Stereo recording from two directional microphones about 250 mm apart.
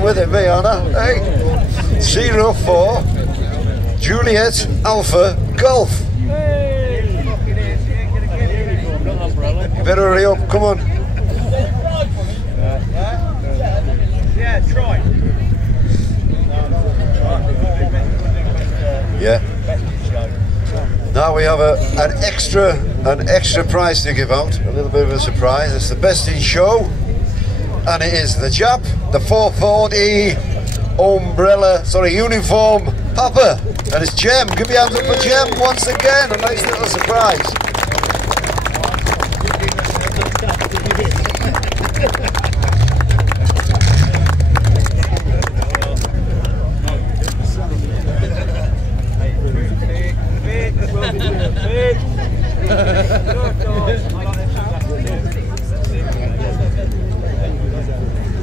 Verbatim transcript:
With it, me, Anna. Hey, zero four, Juliet Alpha Golf. You better hurry up. Come on. Yeah, try. Yeah. Now we have a an extra an extra prize to give out. A little bit of a surprise. It's the best in show. And it is the chap, the four forty umbrella, sorry, uniform Papa. And it's Jem. Give your hands up for Jem once again. A nice little surprise.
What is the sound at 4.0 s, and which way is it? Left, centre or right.
Speech, centre.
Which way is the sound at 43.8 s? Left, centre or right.
Right.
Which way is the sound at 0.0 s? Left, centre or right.
Centre.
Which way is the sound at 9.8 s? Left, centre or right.
Centre.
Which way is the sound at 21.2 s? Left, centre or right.
Centre.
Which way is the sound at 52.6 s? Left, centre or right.
Right.